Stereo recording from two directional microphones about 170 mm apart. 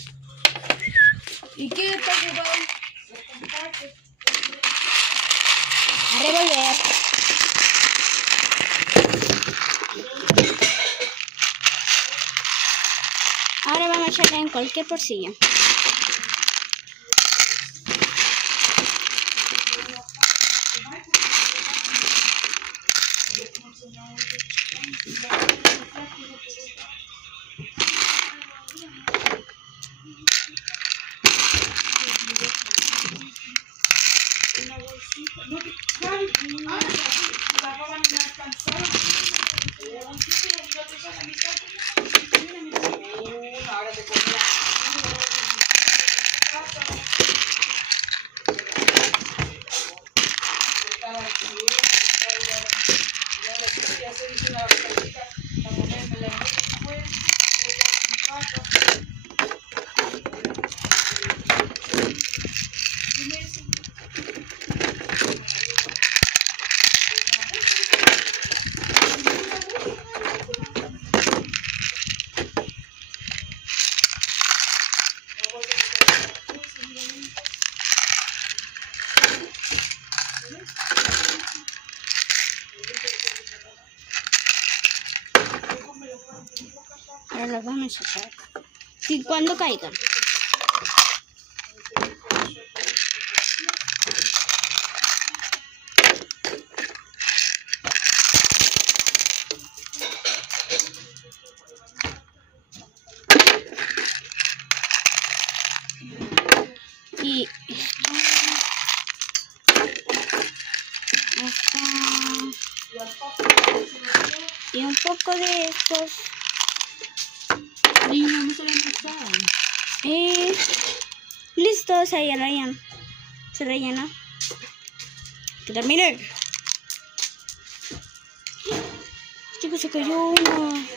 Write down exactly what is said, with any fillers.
¿Y qué está ocupado? A revolver. Ahora vamos a echarle en cualquier bolsillo. Ahora los vamos a echar. Y cuando caigan. Y esto, y un poco de estos. Y no se le y listo, se rellenó. Se rellenó. Que termine. Chicos, se cayó uno.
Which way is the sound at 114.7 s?
10° left (ahead or behind).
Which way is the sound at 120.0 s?
15° left (ahead or behind).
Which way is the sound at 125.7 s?
15° left (ahead or behind).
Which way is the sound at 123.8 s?
15° left (ahead or behind).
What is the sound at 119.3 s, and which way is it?
Mechanisms, centre (ahead or behind).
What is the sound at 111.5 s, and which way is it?
Music, 25° left (ahead or behind).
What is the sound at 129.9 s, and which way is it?
A child's voice, 10° right (ahead or behind).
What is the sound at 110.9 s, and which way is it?
Rattle, 30° left (ahead or behind).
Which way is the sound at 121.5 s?
20° left (ahead or behind).